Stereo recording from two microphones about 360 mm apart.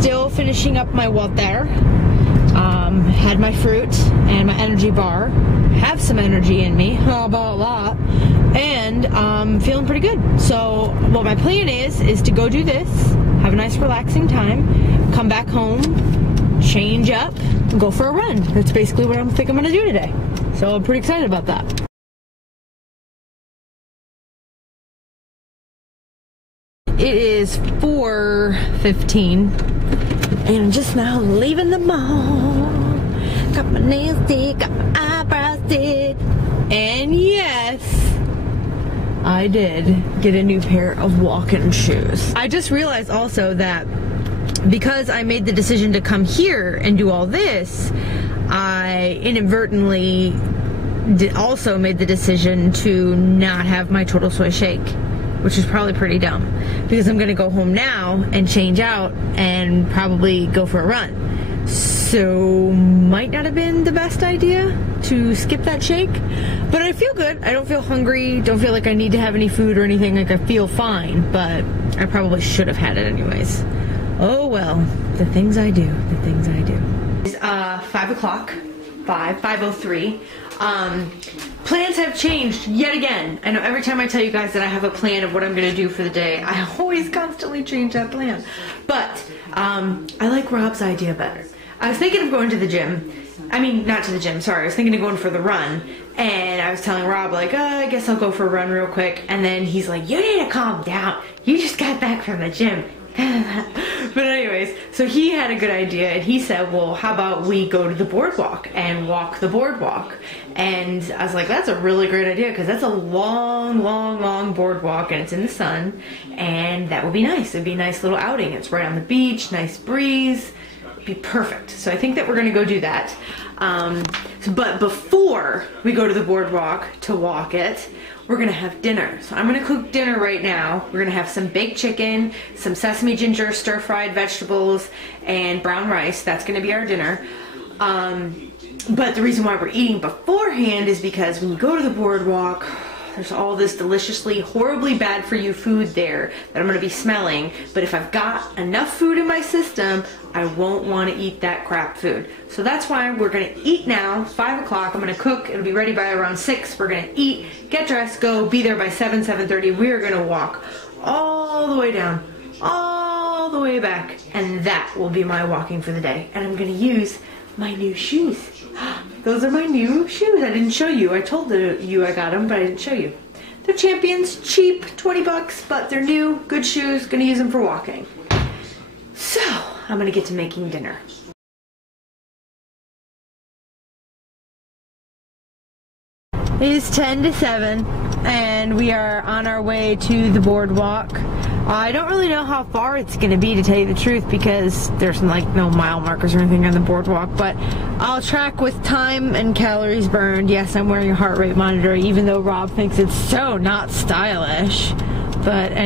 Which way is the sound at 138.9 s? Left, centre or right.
Centre.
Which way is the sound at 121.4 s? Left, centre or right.
Centre.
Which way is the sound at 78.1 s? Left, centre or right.
Centre.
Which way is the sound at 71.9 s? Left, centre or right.
Right.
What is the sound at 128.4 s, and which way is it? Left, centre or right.
Speech, centre.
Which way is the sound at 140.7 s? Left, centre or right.
Centre.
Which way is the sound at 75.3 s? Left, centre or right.
Right.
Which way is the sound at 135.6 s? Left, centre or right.
Centre.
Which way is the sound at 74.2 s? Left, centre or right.
Right.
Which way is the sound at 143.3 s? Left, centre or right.
Centre.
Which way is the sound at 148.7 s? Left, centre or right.
Centre.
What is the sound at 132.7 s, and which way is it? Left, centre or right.
Speech, centre.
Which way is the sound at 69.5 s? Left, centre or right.
Centre.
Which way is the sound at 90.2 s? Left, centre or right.
Centre.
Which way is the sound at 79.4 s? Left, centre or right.
Centre.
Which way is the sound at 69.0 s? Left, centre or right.
Right.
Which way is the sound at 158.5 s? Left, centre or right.
Centre.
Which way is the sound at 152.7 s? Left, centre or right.
Centre.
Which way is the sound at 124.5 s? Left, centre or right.
Centre.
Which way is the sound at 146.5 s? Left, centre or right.
Centre.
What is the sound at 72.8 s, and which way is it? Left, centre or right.
Speech, centre.